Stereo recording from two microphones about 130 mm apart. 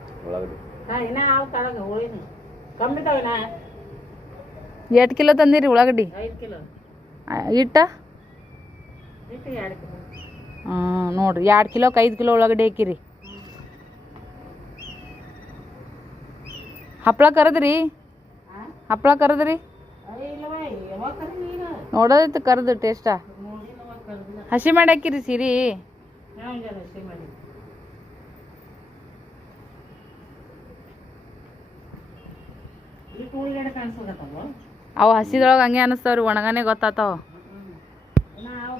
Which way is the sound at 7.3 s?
25° right (ahead or behind).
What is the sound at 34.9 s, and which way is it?
A woman's voice, centre (ahead or behind).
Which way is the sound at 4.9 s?
5° right (ahead or behind).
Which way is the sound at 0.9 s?
90° left.